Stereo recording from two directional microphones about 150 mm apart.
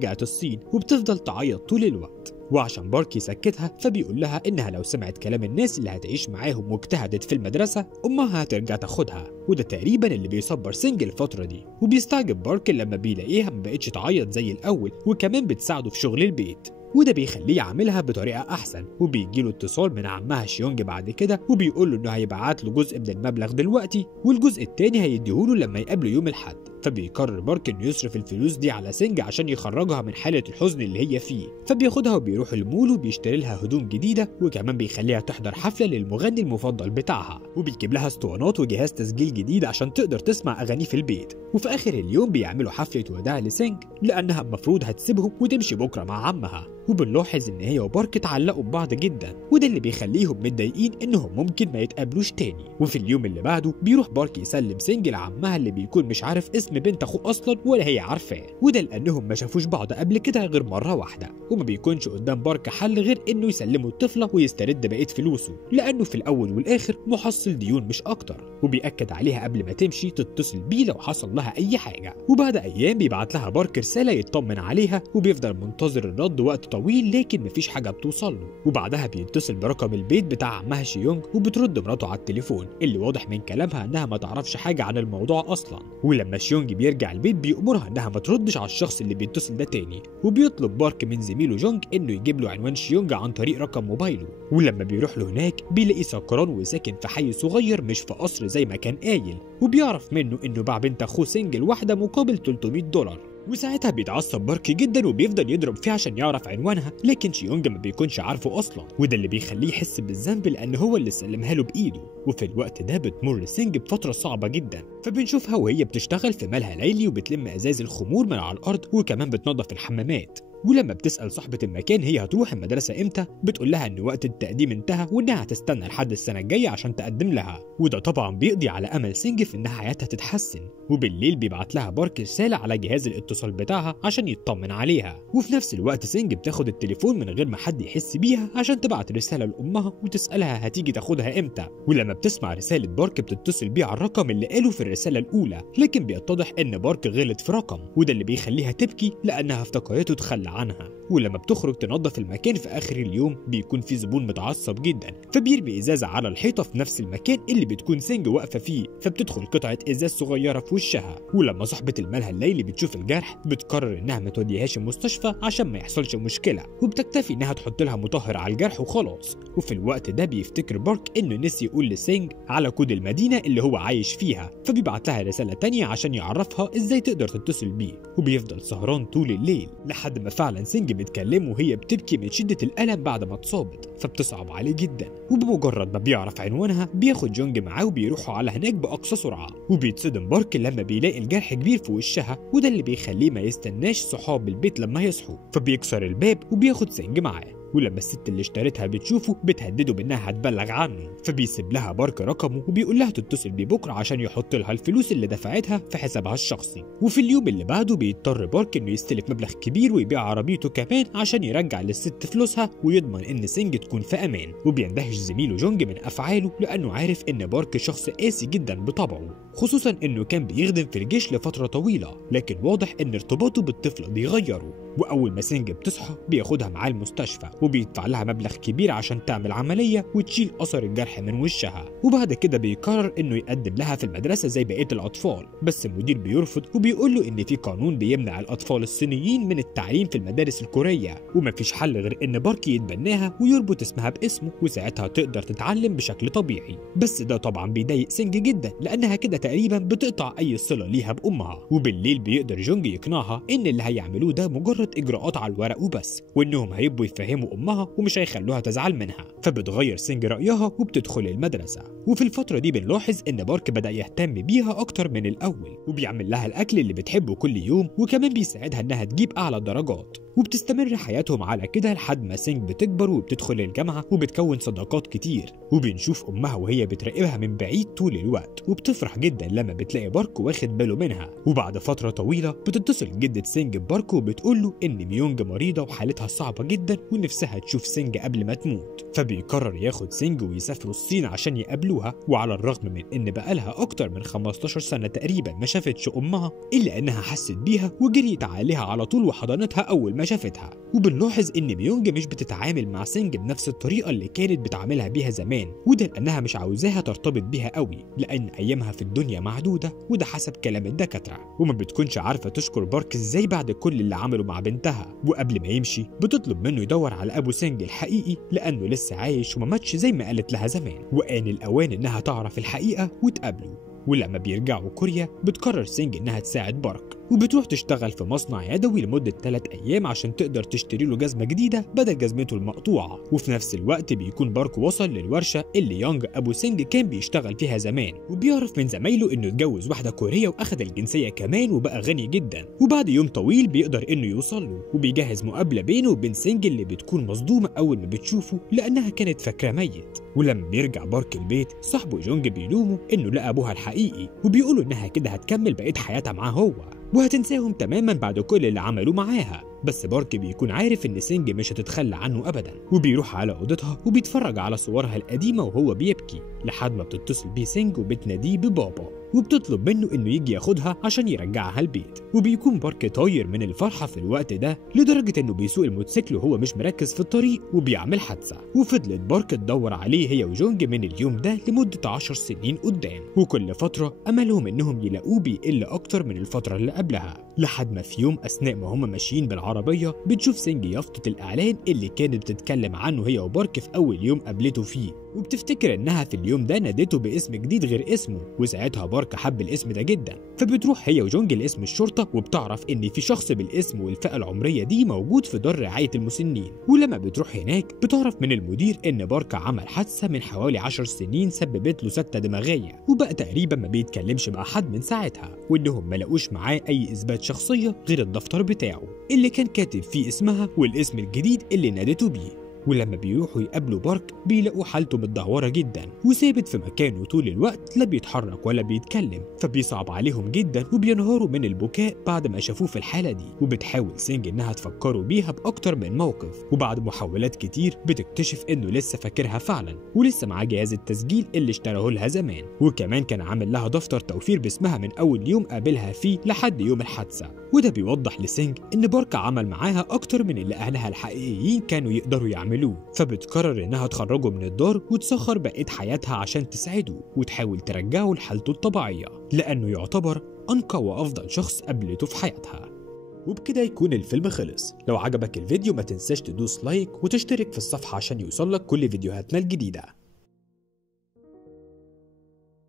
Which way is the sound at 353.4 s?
5° left (ahead or behind).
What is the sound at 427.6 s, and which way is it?
Speech, 5° left (ahead or behind).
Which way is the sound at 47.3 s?
5° left (ahead or behind).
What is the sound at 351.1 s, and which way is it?
Speech, 5° left (ahead or behind).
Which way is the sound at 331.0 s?
5° left (ahead or behind).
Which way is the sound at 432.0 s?
5° left (ahead or behind).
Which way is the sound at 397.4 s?
5° left (ahead or behind).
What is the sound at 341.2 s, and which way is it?
Speech, 5° left (ahead or behind).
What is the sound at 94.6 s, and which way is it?
Speech, 10° left (ahead or behind).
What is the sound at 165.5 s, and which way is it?
Speech, 5° left (ahead or behind).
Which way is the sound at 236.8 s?
5° left (ahead or behind).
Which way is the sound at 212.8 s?
5° left (ahead or behind).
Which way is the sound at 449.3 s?
5° left (ahead or behind).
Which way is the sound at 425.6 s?
Centre (ahead or behind).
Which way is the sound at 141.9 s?
5° left (ahead or behind).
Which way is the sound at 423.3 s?
Centre (ahead or behind).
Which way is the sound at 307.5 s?
5° left (ahead or behind).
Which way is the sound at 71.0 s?
10° left (ahead or behind).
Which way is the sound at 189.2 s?
5° left (ahead or behind).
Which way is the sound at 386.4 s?
5° left (ahead or behind).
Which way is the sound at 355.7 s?
5° left (ahead or behind).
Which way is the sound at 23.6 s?
5° left (ahead or behind).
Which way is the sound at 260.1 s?
5° left (ahead or behind).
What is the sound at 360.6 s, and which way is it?
Speech, 5° left (ahead or behind).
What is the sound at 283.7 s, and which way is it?
Speech, centre (ahead or behind).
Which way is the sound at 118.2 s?
5° left (ahead or behind).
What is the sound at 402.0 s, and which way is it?
Speech, 5° left (ahead or behind).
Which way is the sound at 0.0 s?
5° left (ahead or behind).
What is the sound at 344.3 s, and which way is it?
Speech, 5° left (ahead or behind).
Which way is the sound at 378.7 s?
5° left (ahead or behind).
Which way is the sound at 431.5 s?
40° right (ahead or behind).